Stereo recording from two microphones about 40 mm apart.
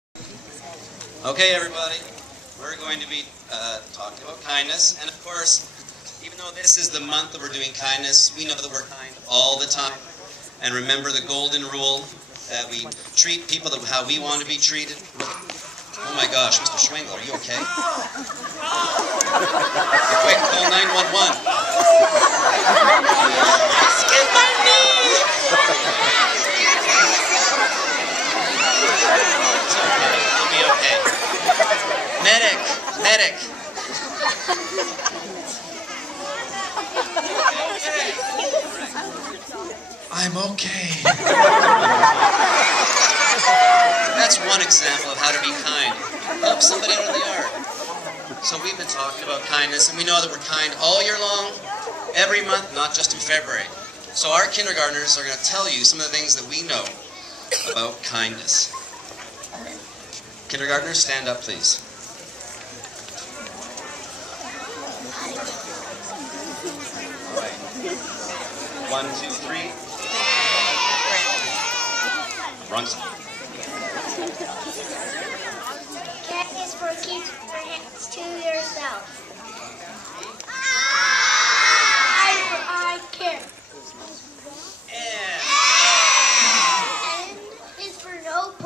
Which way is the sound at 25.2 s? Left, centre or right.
Centre.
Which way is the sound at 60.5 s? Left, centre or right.
Centre.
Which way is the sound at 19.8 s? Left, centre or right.
Left.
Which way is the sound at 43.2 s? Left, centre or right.
Centre.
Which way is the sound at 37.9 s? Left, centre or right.
Centre.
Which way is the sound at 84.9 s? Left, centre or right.
Centre.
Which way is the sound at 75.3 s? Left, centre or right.
Left.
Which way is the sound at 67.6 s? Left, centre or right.
Left.